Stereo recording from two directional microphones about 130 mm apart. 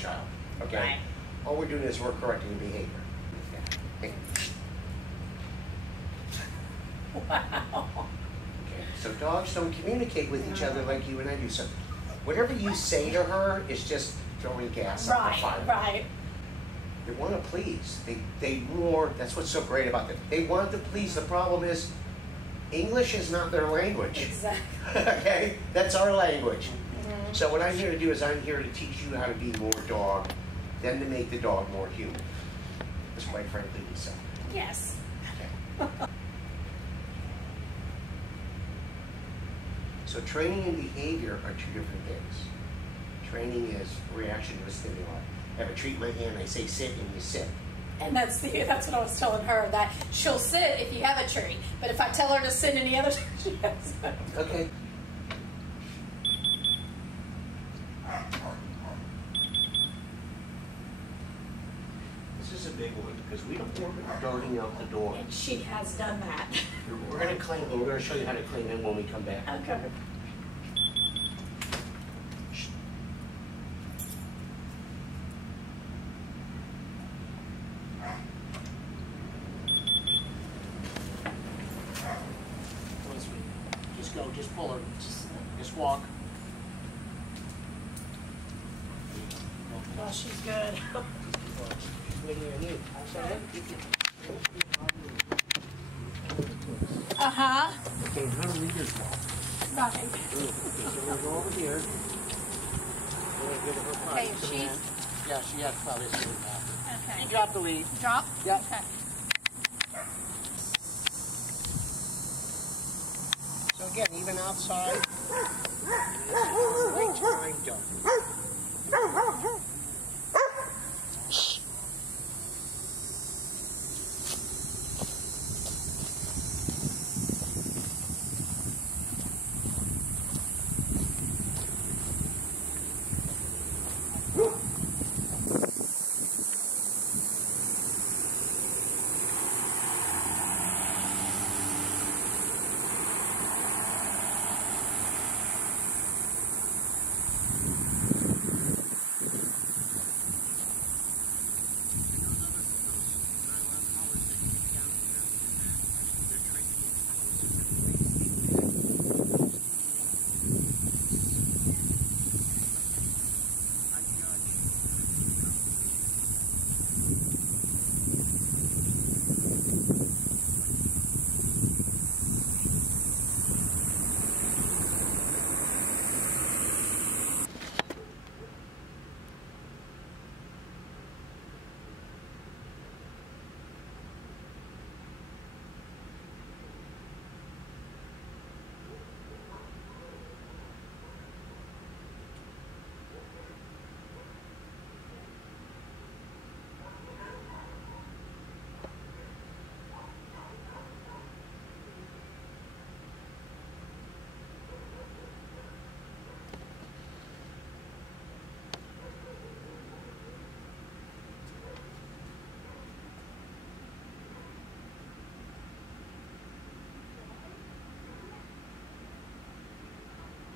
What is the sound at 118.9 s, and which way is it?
Dog, 25° right (ahead or behind).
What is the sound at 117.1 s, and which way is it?
Dog, 30° right (ahead or behind).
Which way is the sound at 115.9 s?
30° right (ahead or behind).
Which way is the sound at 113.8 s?
Centre (ahead or behind).